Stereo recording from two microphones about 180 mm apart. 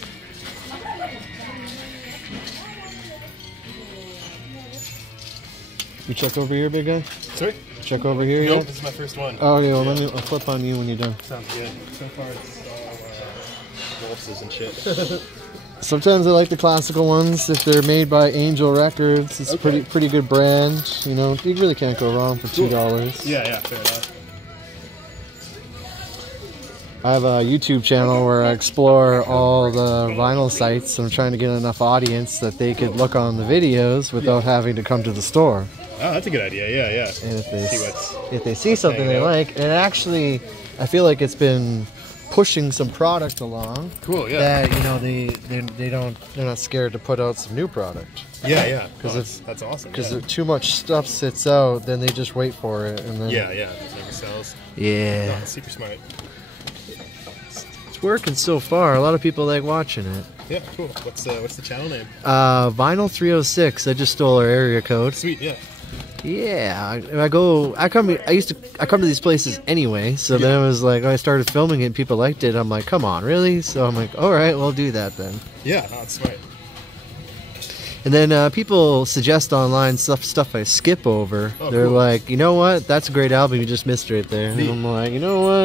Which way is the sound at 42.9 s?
20° right (ahead or behind).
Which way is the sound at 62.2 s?
20° right (ahead or behind).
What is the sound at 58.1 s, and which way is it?
Speech, 15° right (ahead or behind).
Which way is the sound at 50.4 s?
Centre (ahead or behind).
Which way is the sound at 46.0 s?
Centre (ahead or behind).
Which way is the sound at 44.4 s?
40° right (ahead or behind).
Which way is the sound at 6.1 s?
45° right (ahead or behind).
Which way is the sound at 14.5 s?
30° right (ahead or behind).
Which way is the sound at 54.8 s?
10° right (ahead or behind).